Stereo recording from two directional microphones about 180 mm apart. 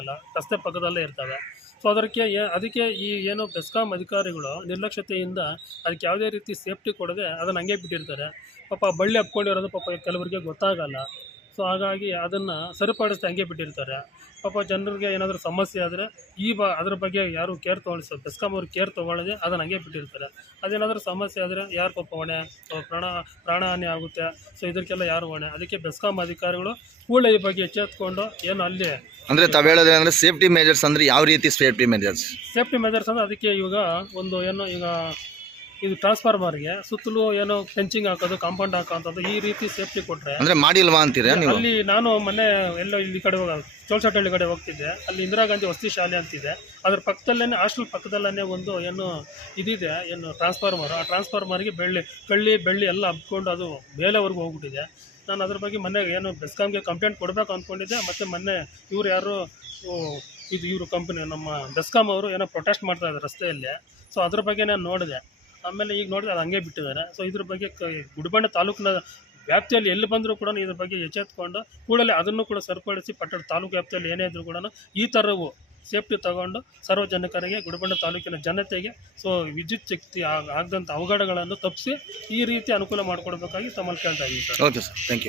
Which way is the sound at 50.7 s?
30° left (ahead or behind).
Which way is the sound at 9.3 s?
25° left (ahead or behind).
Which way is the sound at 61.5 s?
30° left (ahead or behind).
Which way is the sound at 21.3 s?
30° left (ahead or behind).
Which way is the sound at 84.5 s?
35° right (ahead or behind).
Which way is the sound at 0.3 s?
25° left (ahead or behind).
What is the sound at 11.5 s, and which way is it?
Speech, 30° left (ahead or behind).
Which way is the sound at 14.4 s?
25° left (ahead or behind).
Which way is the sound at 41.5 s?
30° left (ahead or behind).